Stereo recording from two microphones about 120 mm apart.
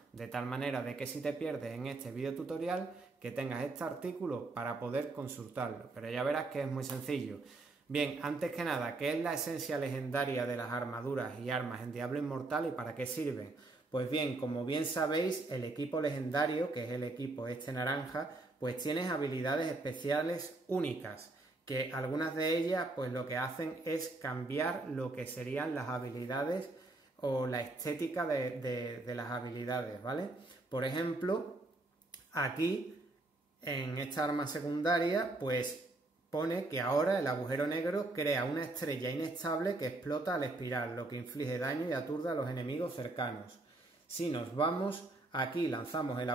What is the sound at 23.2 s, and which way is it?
Speech, 25° left (ahead or behind).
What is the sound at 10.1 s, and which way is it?
Speech, 30° left (ahead or behind).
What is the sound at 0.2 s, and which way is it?
Speech, 5° left (ahead or behind).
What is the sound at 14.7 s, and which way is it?
Speech, 40° left (ahead or behind).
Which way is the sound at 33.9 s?
35° left (ahead or behind).